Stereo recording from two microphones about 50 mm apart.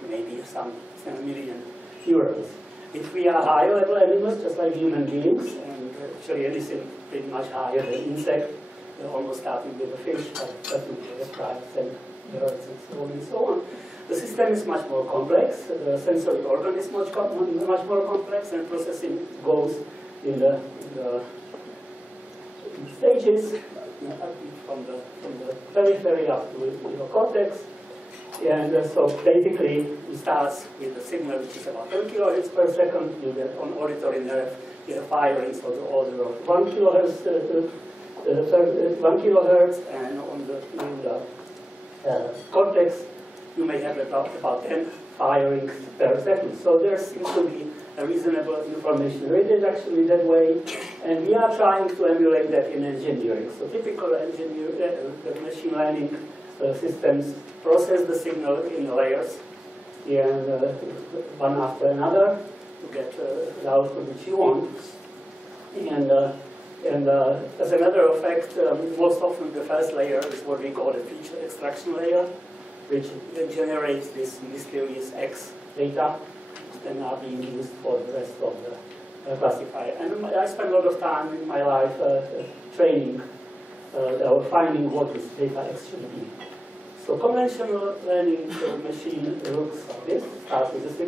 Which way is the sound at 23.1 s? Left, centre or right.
Centre.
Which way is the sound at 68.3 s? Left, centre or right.
Centre.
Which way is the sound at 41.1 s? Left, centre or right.
Right.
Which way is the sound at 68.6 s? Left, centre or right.
Centre.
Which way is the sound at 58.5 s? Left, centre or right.
Centre.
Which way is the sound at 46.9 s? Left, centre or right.
Centre.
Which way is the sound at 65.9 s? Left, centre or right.
Centre.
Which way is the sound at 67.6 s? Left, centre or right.
Centre.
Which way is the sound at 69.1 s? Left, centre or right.
Centre.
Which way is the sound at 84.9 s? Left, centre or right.
Right.